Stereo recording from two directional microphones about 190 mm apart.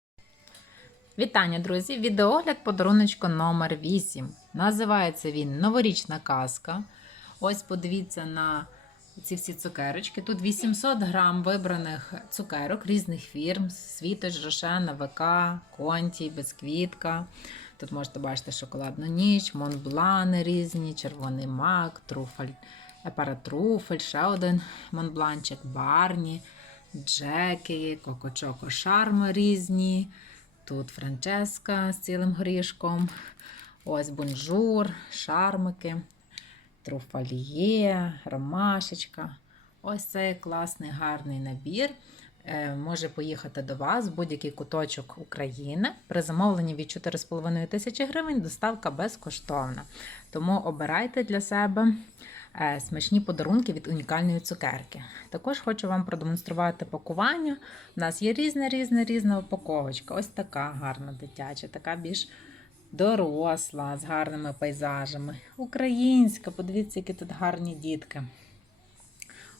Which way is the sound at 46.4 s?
5° left (ahead or behind).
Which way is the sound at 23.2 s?
25° left (ahead or behind).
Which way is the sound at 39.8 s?
35° left (ahead or behind).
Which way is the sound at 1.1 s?
10° left (ahead or behind).